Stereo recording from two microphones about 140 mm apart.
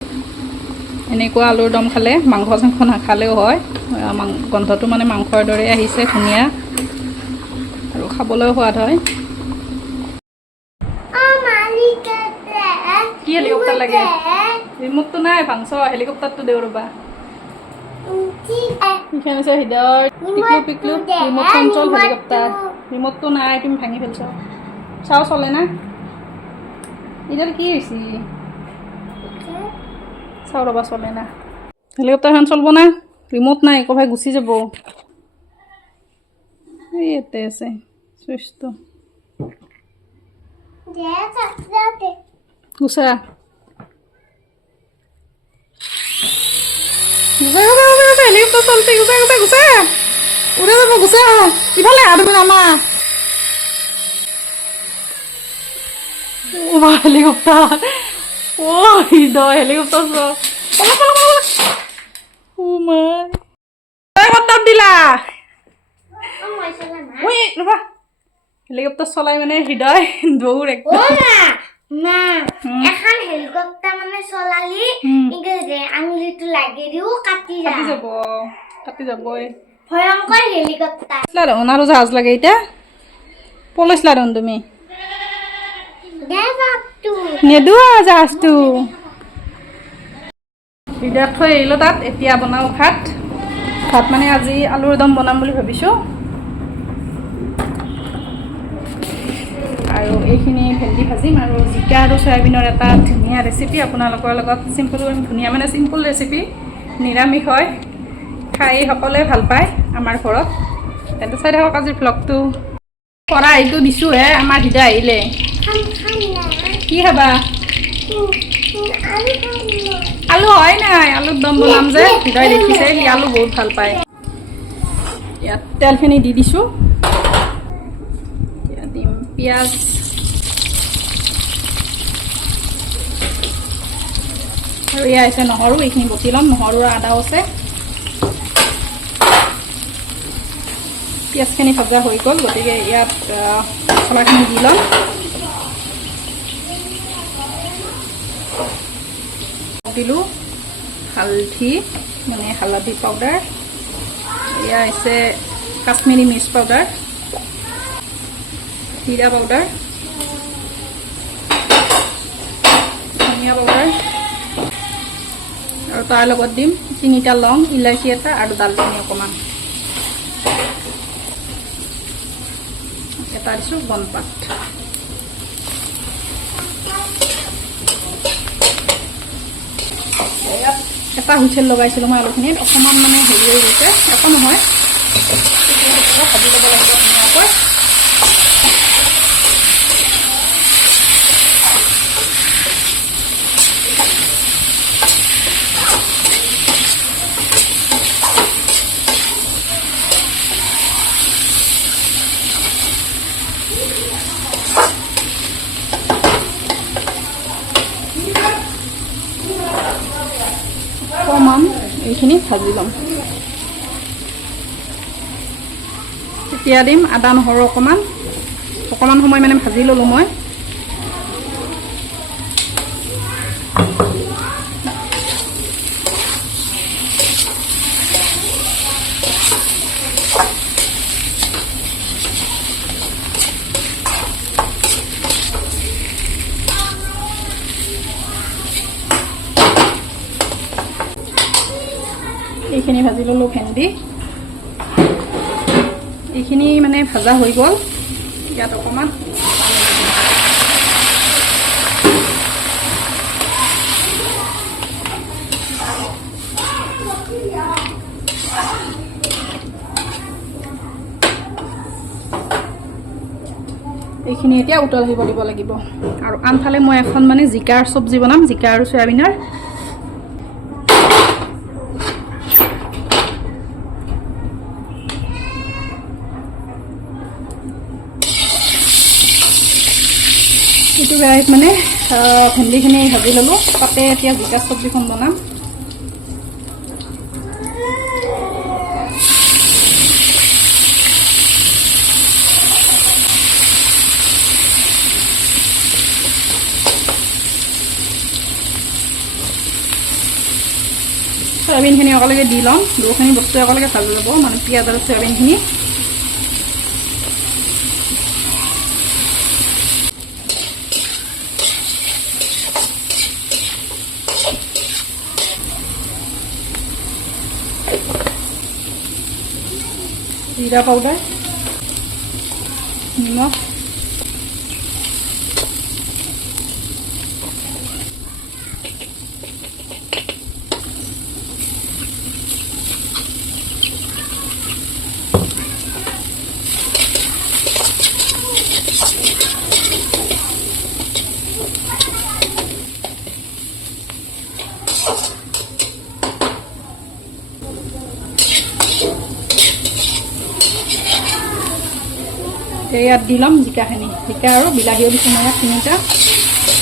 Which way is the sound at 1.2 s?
5° left (ahead or behind).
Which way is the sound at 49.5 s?
15° left (ahead or behind).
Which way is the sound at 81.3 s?
Centre (ahead or behind).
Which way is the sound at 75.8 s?
10° right (ahead or behind).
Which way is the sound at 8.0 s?
10° left (ahead or behind).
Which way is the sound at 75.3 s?
20° right (ahead or behind).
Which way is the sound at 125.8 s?
50° right (ahead or behind).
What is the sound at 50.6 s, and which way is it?
Speech, 25° left (ahead or behind).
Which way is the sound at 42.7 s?
35° left (ahead or behind).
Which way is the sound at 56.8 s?
15° left (ahead or behind).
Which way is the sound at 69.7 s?
5° left (ahead or behind).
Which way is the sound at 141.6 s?
50° right (ahead or behind).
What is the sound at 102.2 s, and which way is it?
A woman's voice, 5° right (ahead or behind).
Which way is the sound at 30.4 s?
25° left (ahead or behind).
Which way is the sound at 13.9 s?
15° right (ahead or behind).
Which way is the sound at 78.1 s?
5° left (ahead or behind).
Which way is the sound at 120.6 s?
10° right (ahead or behind).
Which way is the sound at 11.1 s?
5° right (ahead or behind).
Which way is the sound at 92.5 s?
15° right (ahead or behind).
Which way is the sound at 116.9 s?
5° right (ahead or behind).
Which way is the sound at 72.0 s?
50° right (ahead or behind).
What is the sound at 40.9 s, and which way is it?
A child's voice, 60° right (ahead or behind).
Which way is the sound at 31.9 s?
5° left (ahead or behind).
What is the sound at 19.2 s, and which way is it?
A woman's voice, 30° left (ahead or behind).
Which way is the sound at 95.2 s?
15° right (ahead or behind).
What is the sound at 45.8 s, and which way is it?
Drill, 35° left (ahead or behind).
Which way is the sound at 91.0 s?
15° right (ahead or behind).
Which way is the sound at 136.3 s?
65° right (ahead or behind).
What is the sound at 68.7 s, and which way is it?
A woman's voice, 15° left (ahead or behind).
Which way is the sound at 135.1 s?
90° right.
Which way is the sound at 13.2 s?
Centre (ahead or behind).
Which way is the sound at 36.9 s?
10° left (ahead or behind).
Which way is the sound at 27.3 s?
25° left (ahead or behind).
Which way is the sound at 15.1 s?
5° right (ahead or behind).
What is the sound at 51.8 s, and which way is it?
Speech, 15° left (ahead or behind).